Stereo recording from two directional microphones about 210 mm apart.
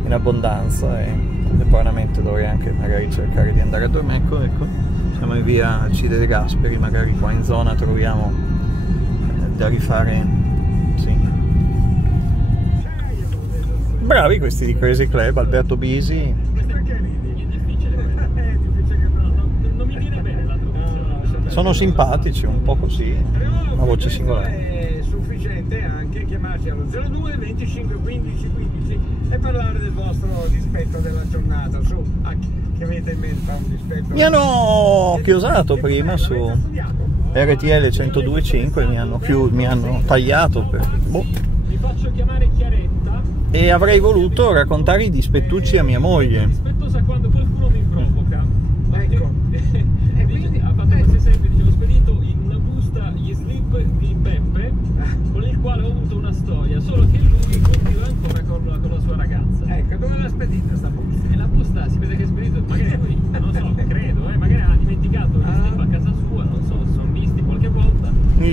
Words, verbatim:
in abbondanza e, e poi una mente dovrei anche magari cercare di andare a dormire. Ecco, ecco, siamo in via Alcide De Gasperi, magari qua in zona troviamo eh, da rifare, sì. Bravi questi di Crazy Club, Alberto Bisi. Sono simpatici, un po' così, una voce singolare. È sufficiente anche chiamarci allo zero due venticinque quindici quindici e parlare del vostro dispetto della giornata, su, che avete in mente un dispetto. Mi hanno chiosato prima su R T L centodue e cinque, mi hanno, mi hanno tagliato per... boh. Vi faccio chiamare Chiaretta. E avrei voluto raccontare i dispettucci a mia moglie. Dispettosa quando qualcuno mi provoca. Ecco. E quindi ha fatto questo esempio, dicevo, spedito in una busta gli slip di Beppe, con il quale ho avuto una storia, solo che lui continua ancora con la, con la sua ragazza. Ecco, dove l'ha spedita sta busta? E la busta si vede che è spedito, magari lui, non so, credo, eh, magari ha dimenticato gli slip a casa sua, non so, sono visti qualche volta.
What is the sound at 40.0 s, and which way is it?
Speech, 25° right (ahead or behind).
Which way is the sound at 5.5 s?
25° right (ahead or behind).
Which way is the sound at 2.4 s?
20° right (ahead or behind).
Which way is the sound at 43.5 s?
25° right (ahead or behind).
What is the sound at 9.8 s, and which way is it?
Speech, 25° right (ahead or behind).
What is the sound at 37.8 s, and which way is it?
Speech, 25° right (ahead or behind).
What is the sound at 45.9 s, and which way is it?
Speech, 30° right (ahead or behind).